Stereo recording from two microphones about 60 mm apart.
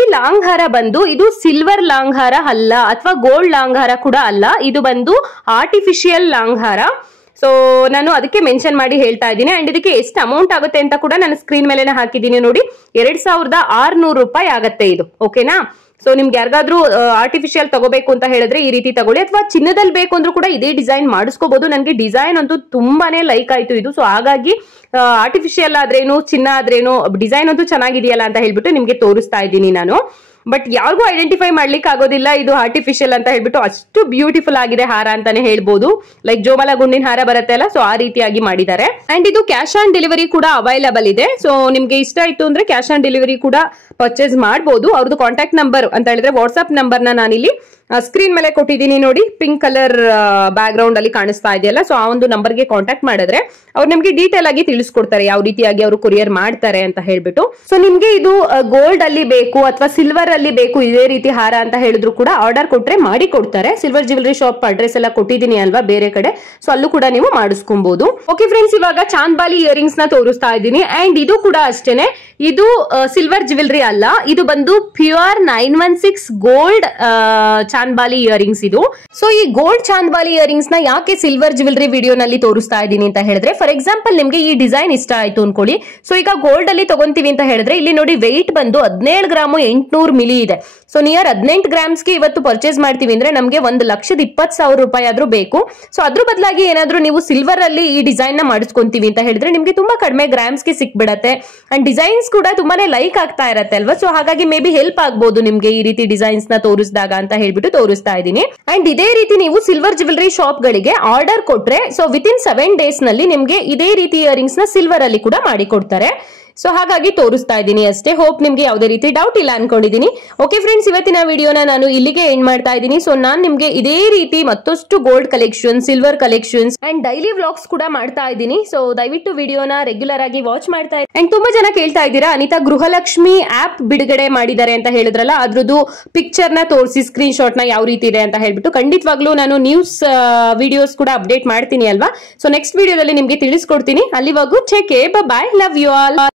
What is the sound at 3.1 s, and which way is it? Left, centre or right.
A woman's voice, centre.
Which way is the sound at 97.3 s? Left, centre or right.
Left.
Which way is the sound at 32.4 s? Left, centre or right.
Left.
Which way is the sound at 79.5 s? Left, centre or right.
Left.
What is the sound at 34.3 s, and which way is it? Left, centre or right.
A woman's voice, left.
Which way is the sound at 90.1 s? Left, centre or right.
Left.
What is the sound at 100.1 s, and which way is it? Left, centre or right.
A woman's voice, left.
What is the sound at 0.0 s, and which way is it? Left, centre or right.
A woman's voice, left.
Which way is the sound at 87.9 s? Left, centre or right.
Left.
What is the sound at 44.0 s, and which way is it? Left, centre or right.
Speech, left.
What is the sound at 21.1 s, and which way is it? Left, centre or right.
A woman's voice, left.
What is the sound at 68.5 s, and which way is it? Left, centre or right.
A woman's voice, left.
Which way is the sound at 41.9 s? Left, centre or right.
Left.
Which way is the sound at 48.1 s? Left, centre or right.
Left.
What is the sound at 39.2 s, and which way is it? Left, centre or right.
Speech, centre.